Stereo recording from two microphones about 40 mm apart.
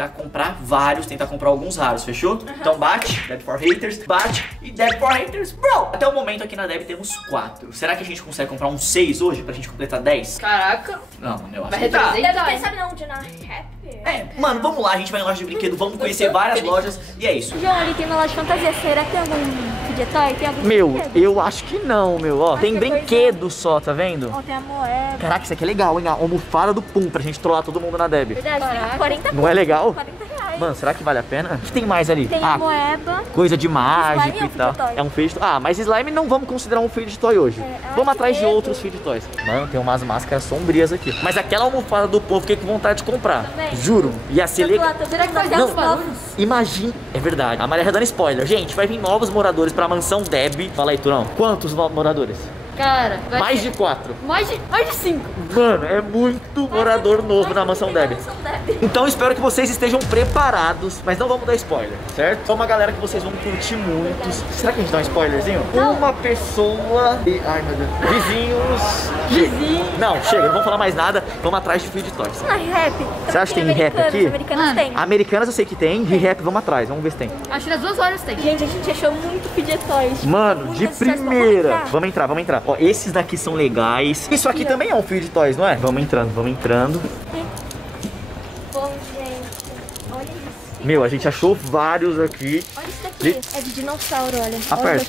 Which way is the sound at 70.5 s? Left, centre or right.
Centre.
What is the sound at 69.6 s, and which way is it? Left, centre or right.
Speech, centre.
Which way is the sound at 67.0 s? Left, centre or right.
Left.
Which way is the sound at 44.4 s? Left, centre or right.
Centre.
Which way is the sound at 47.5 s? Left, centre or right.
Centre.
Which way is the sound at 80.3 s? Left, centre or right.
Centre.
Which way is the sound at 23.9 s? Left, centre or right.
Centre.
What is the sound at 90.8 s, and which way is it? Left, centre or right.
Speech, centre.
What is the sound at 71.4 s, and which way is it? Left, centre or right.
Speech, centre.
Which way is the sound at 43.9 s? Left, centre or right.
Centre.